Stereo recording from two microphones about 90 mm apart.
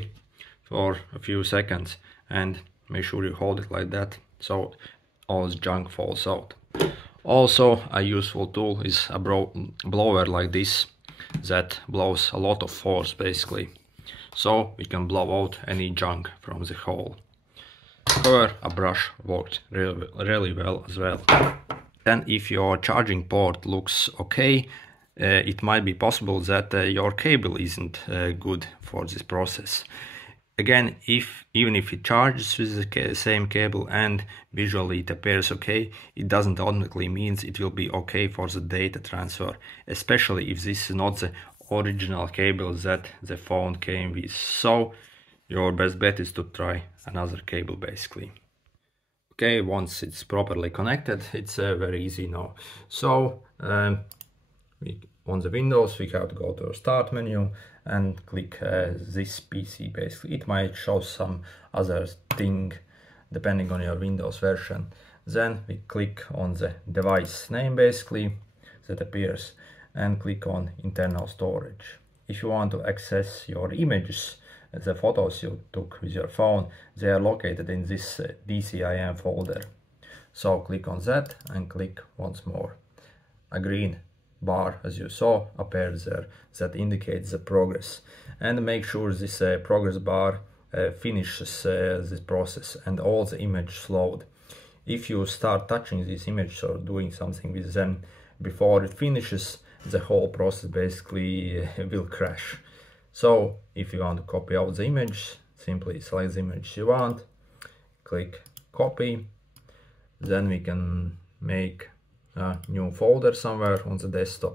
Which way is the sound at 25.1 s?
30° left (ahead or behind).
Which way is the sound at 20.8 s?
25° left (ahead or behind).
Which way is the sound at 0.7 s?
30° left (ahead or behind).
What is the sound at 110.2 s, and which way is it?
Speech, 10° left (ahead or behind).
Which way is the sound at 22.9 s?
40° left (ahead or behind).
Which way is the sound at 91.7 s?
10° left (ahead or behind).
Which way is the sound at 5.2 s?
30° left (ahead or behind).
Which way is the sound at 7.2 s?
25° left (ahead or behind).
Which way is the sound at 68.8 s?
15° left (ahead or behind).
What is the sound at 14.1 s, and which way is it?
Speech, 55° left (ahead or behind).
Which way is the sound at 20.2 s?
Centre (ahead or behind).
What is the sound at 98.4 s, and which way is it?
Speech, 5° left (ahead or behind).